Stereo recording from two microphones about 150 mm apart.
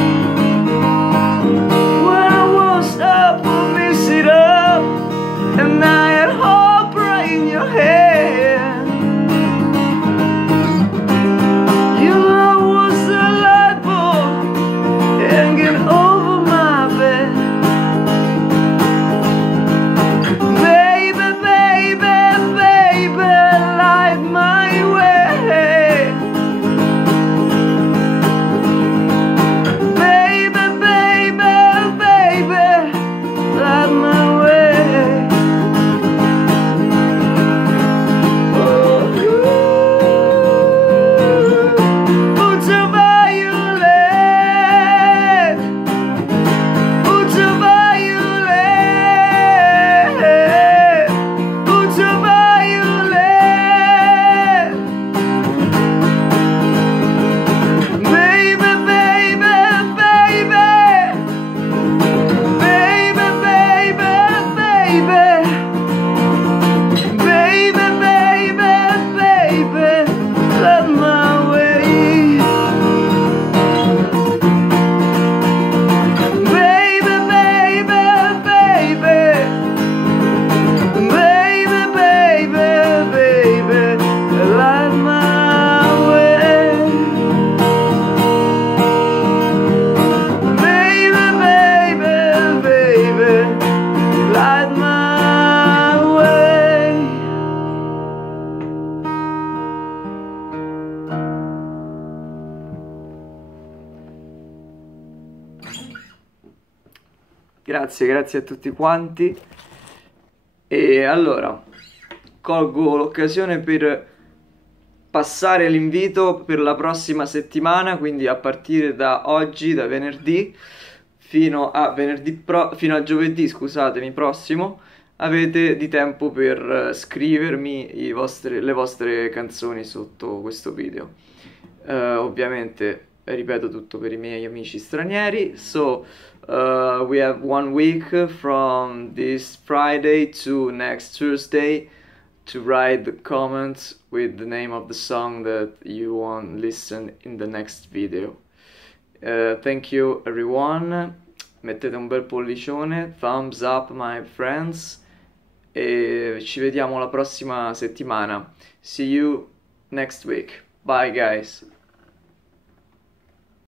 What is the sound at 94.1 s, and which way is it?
Music, centre (ahead or behind).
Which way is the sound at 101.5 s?
30° left (ahead or behind).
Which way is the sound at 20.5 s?
Centre (ahead or behind).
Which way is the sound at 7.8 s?
Centre (ahead or behind).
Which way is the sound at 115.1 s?
Centre (ahead or behind).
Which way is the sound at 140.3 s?
Centre (ahead or behind).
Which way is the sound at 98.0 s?
20° left (ahead or behind).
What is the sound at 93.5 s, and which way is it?
Music, 15° left (ahead or behind).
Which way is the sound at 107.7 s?
Centre (ahead or behind).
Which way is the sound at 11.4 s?
Centre (ahead or behind).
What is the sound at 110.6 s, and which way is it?
Speech, centre (ahead or behind).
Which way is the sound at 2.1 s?
Centre (ahead or behind).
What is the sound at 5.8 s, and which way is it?
Music, centre (ahead or behind).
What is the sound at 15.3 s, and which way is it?
Music, centre (ahead or behind).